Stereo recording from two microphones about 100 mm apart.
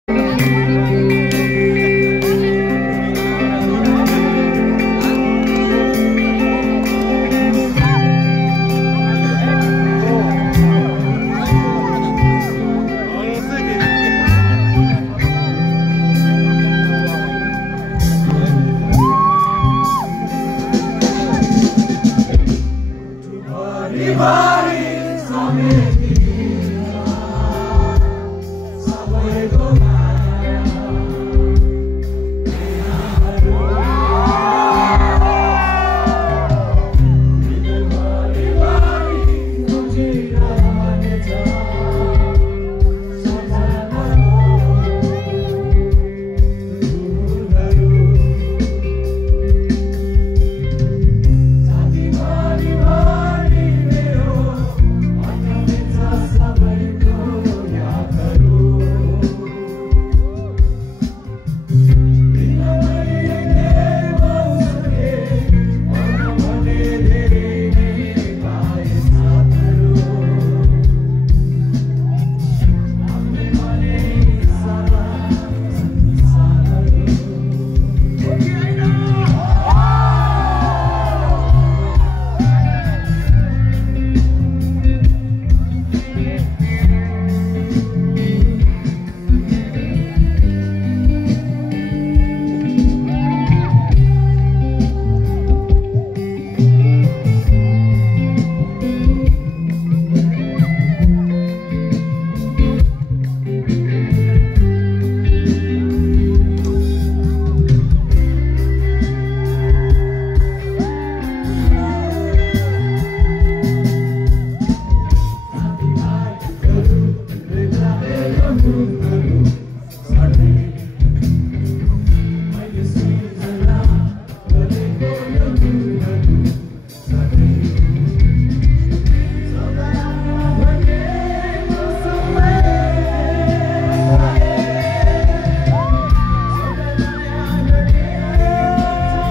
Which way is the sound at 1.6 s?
15° right (ahead or behind).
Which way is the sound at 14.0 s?
35° right (ahead or behind).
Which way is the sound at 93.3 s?
20° right (ahead or behind).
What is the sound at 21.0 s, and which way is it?
Music, 35° right (ahead or behind).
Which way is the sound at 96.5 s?
30° right (ahead or behind).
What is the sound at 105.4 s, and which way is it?
Music, 20° right (ahead or behind).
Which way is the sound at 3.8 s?
25° right (ahead or behind).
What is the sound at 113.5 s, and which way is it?
Music, 30° right (ahead or behind).